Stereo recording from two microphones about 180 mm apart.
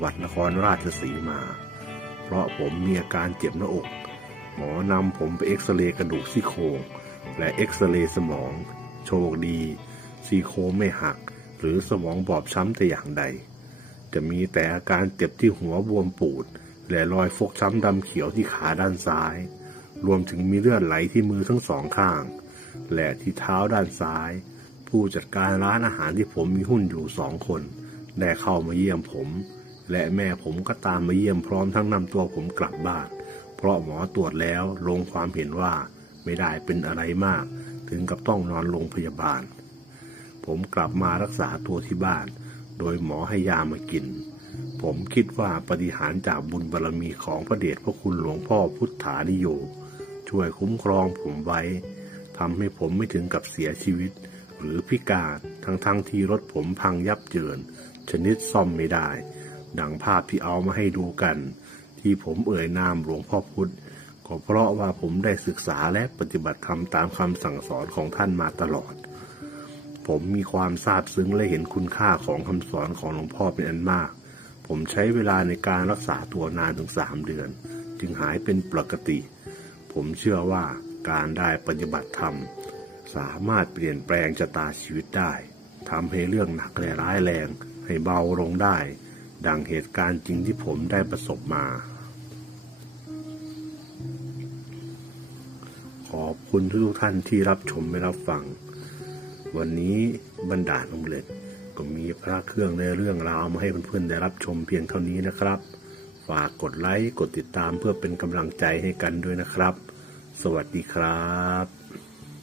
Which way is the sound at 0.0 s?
10° right (ahead or behind).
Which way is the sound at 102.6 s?
15° right (ahead or behind).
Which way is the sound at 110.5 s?
15° right (ahead or behind).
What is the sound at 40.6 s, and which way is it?
Speech, 15° right (ahead or behind).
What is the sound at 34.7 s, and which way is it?
Speech, 25° right (ahead or behind).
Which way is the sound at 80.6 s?
25° right (ahead or behind).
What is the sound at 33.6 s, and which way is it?
Speech, 20° right (ahead or behind).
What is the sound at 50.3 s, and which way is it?
A man's voice, 15° right (ahead or behind).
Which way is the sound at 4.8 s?
15° right (ahead or behind).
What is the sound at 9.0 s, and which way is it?
Speech, 10° right (ahead or behind).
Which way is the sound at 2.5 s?
Centre (ahead or behind).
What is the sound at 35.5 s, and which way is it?
Speech, 15° right (ahead or behind).